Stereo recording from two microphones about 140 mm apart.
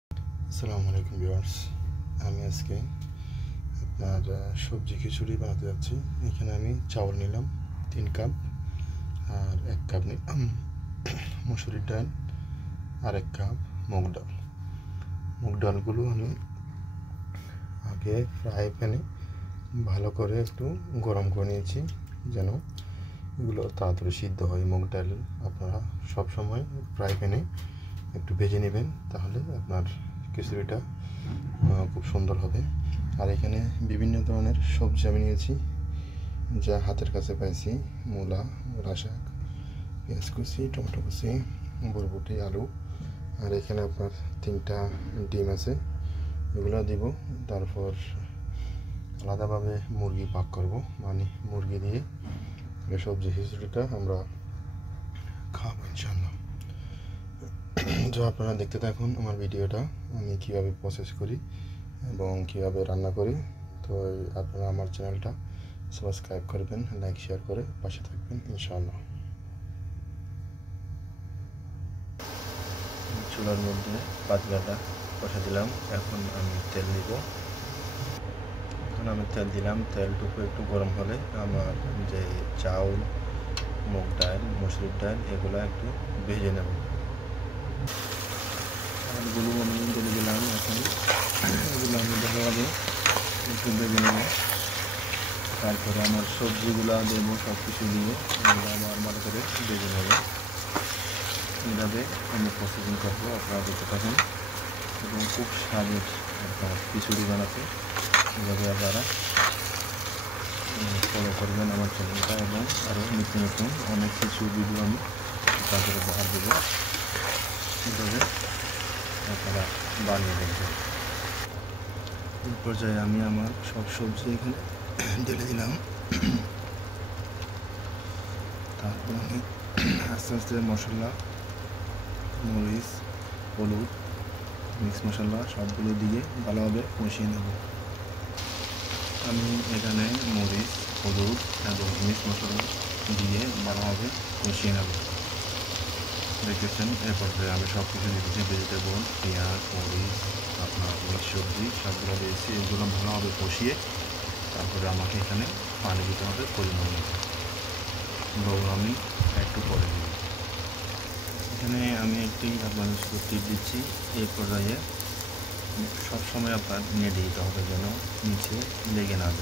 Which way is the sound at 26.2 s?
10° right (ahead or behind).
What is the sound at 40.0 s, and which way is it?
Speech, centre (ahead or behind).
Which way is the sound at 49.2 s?
Centre (ahead or behind).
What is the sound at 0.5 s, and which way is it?
Speech, 5° right (ahead or behind).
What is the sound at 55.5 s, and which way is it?
Speech, centre (ahead or behind).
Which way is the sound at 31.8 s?
5° right (ahead or behind).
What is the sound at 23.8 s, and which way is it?
Speech, 25° left (ahead or behind).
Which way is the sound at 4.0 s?
5° right (ahead or behind).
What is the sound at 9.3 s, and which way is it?
Speech, 5° right (ahead or behind).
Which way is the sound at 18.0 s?
30° left (ahead or behind).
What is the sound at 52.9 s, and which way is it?
Speech, centre (ahead or behind).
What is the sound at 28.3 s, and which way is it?
Speech, 20° left (ahead or behind).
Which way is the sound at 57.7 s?
Centre (ahead or behind).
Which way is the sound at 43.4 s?
Centre (ahead or behind).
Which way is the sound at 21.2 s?
25° left (ahead or behind).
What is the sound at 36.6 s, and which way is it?
Speech, 5° right (ahead or behind).